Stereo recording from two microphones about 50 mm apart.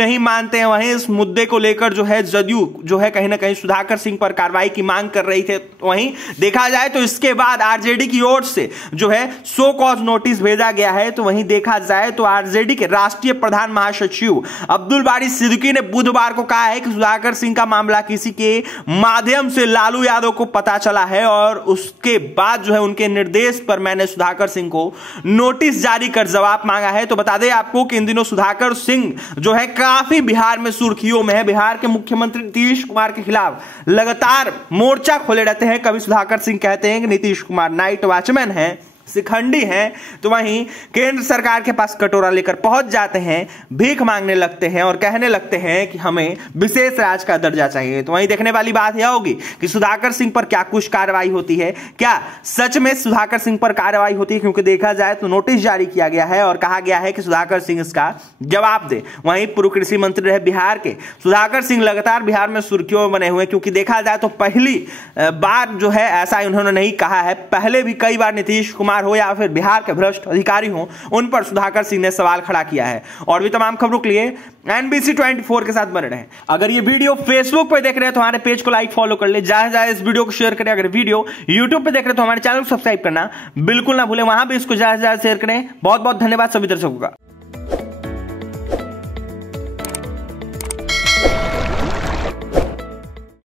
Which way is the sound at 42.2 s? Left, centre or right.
Centre.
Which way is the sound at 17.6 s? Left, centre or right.
Left.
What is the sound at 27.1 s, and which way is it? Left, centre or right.
Speech, centre.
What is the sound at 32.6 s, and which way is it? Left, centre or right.
Speech, left.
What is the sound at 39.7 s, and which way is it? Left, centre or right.
Speech, centre.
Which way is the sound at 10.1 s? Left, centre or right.
Left.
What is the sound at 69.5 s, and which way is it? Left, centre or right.
A man's voice, left.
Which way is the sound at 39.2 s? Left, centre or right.
Right.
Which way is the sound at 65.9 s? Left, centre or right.
Centre.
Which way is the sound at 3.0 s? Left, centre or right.
Centre.